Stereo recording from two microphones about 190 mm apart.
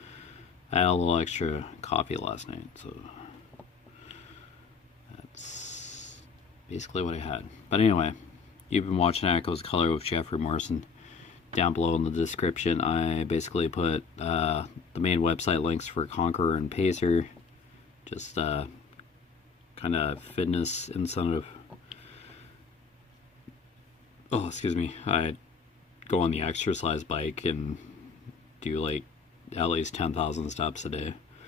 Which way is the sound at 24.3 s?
35° left (ahead or behind).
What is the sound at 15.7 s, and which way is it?
Speech, 35° left (ahead or behind).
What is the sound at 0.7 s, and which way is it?
Speech, 35° left (ahead or behind).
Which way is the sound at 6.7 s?
35° left (ahead or behind).